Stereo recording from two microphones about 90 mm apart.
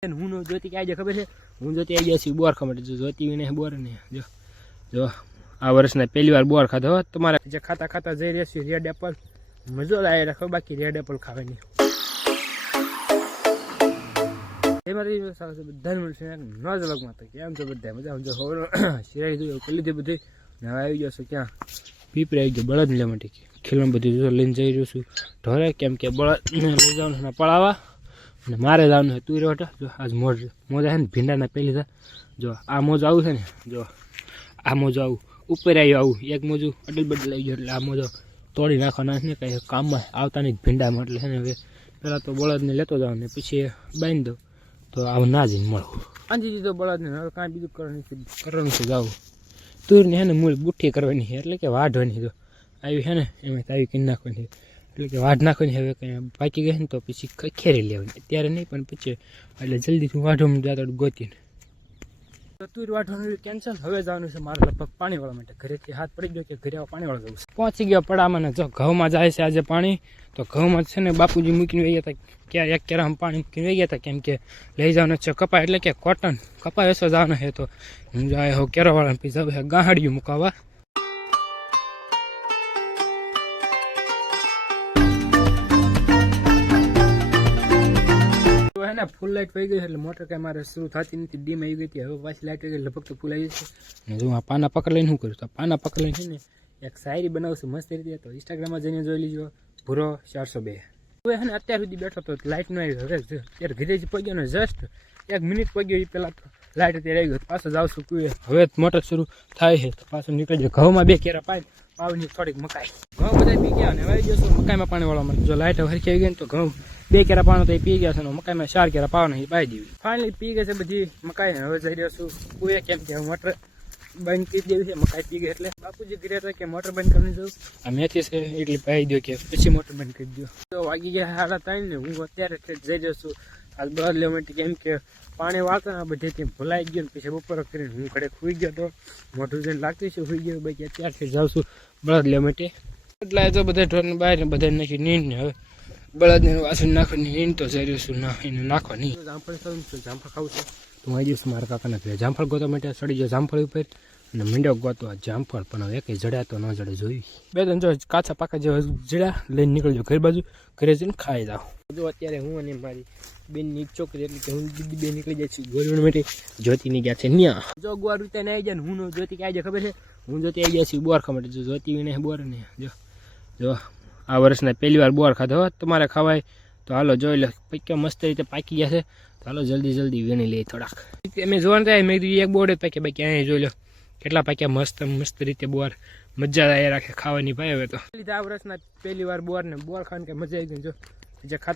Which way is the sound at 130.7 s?
30° right (ahead or behind).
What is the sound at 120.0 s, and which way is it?
Speech, 20° right (ahead or behind).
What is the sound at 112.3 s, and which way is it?
Speech, 15° right (ahead or behind).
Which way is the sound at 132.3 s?
35° right (ahead or behind).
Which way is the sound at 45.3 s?
35° left (ahead or behind).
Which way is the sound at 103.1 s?
25° right (ahead or behind).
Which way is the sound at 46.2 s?
40° right (ahead or behind).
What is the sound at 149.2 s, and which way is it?
Speech, 40° right (ahead or behind).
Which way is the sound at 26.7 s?
5° left (ahead or behind).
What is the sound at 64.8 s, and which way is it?
Speech, 45° right (ahead or behind).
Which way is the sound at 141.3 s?
45° right (ahead or behind).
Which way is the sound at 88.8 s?
30° right (ahead or behind).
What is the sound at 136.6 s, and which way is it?
Speech, 15° right (ahead or behind).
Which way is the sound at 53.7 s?
30° right (ahead or behind).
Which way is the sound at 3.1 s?
20° left (ahead or behind).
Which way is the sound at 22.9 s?
5° left (ahead or behind).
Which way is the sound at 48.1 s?
45° right (ahead or behind).